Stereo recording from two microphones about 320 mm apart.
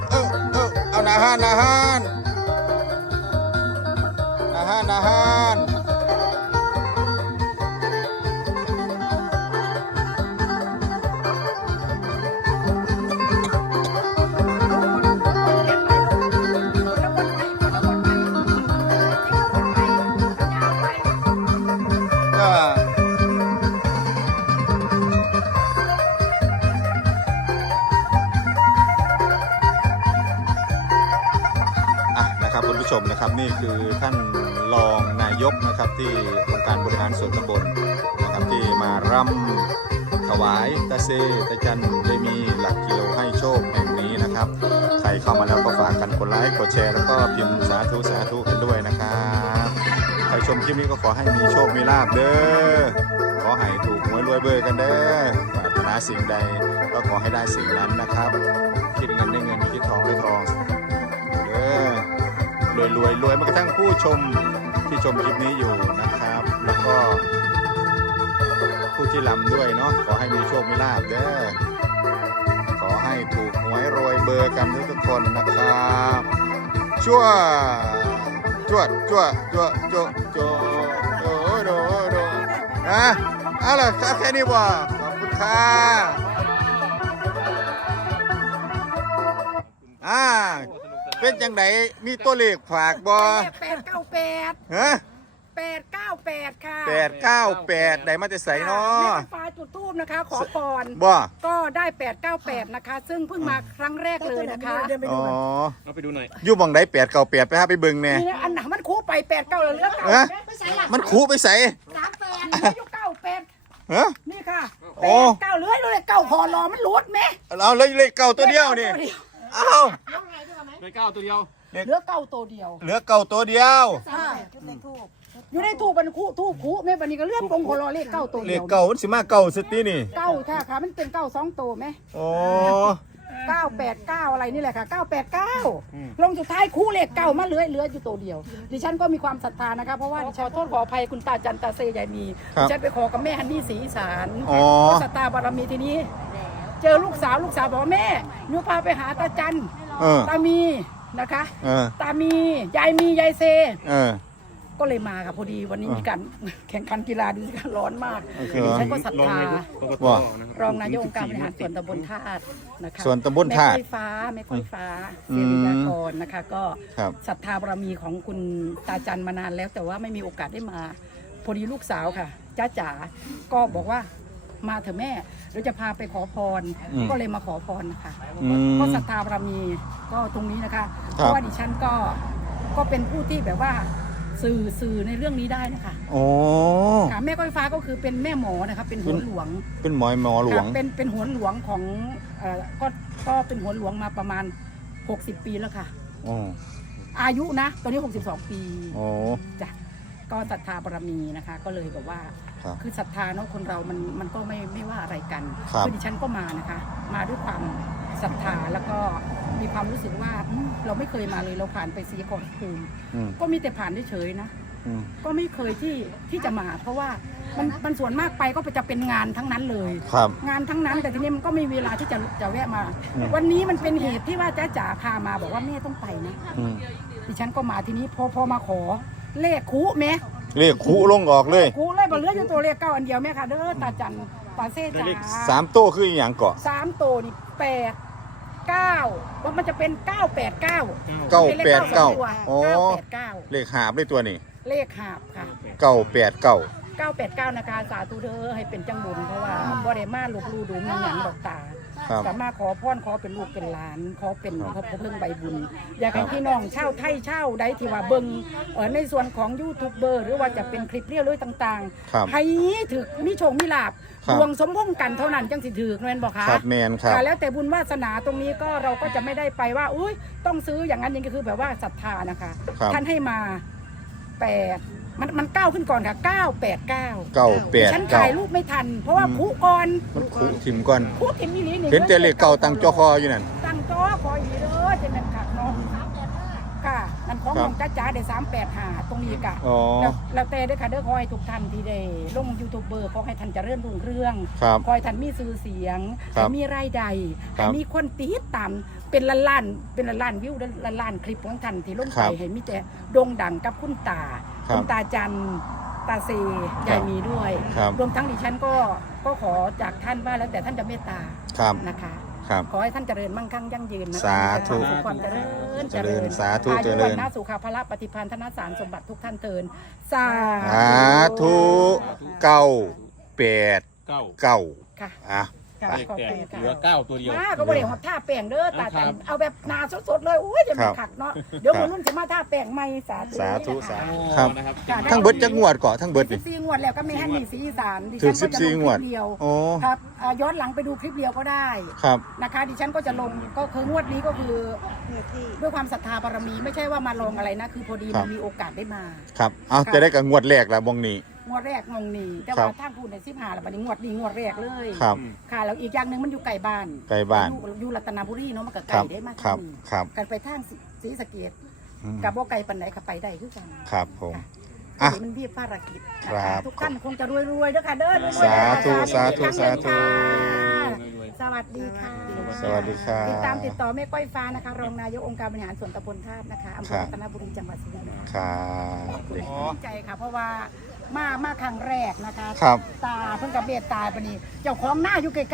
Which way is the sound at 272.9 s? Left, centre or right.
Centre.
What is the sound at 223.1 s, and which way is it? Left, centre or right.
Speech, centre.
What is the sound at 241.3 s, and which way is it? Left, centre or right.
Speech, centre.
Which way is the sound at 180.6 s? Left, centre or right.
Centre.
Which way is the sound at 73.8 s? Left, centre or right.
Centre.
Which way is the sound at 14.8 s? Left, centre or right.
Centre.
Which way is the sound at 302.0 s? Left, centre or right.
Centre.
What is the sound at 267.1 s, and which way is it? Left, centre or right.
Speech, centre.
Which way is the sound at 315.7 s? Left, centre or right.
Centre.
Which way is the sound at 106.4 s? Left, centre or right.
Centre.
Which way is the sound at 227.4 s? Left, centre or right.
Centre.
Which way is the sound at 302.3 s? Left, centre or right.
Centre.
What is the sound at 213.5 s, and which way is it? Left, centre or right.
Speech, centre.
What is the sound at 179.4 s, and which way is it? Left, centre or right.
Speech, centre.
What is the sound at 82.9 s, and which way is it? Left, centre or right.
Music, centre.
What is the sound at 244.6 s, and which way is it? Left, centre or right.
Speech, centre.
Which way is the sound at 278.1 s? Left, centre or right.
Centre.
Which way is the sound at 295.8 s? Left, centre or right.
Centre.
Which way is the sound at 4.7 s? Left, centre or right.
Centre.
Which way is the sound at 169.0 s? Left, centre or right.
Centre.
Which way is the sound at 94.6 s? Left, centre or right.
Centre.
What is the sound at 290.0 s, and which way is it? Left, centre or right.
Speech, centre.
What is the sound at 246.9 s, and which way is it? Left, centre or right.
Speech, centre.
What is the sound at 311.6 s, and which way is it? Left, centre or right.
Speech, centre.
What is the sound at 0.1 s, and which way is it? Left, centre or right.
Music, centre.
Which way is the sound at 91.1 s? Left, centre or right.
Centre.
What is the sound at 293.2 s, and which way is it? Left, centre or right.
Speech, centre.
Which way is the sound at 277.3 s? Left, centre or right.
Centre.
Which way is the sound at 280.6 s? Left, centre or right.
Centre.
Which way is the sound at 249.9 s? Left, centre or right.
Centre.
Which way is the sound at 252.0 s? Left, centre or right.
Centre.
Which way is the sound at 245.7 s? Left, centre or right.
Centre.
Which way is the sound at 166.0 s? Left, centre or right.
Centre.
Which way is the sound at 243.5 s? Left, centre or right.
Centre.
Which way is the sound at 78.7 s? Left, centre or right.
Centre.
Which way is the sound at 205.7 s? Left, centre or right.
Centre.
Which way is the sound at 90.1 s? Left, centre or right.
Centre.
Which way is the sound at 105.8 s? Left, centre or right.
Right.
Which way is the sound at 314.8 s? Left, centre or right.
Left.